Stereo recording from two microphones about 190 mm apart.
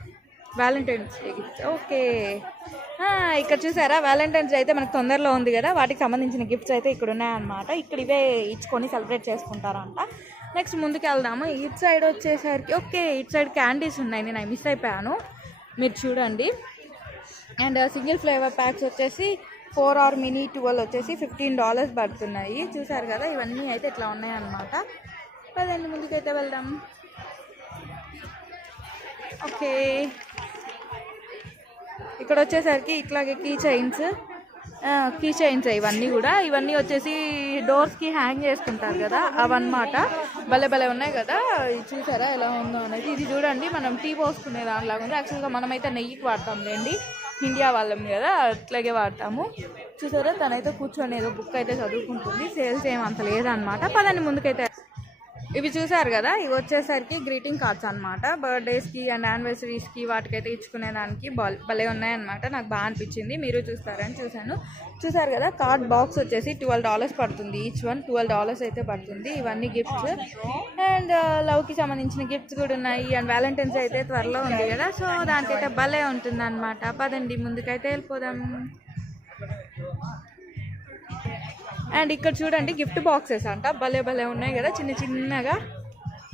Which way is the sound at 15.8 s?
25° left (ahead or behind).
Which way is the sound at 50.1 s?
20° right (ahead or behind).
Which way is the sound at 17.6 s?
25° left (ahead or behind).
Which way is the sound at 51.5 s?
Centre (ahead or behind).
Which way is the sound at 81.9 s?
5° right (ahead or behind).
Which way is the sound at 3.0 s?
5° left (ahead or behind).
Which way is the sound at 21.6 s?
15° left (ahead or behind).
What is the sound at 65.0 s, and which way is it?
A woman's voice, 15° left (ahead or behind).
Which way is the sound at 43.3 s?
Centre (ahead or behind).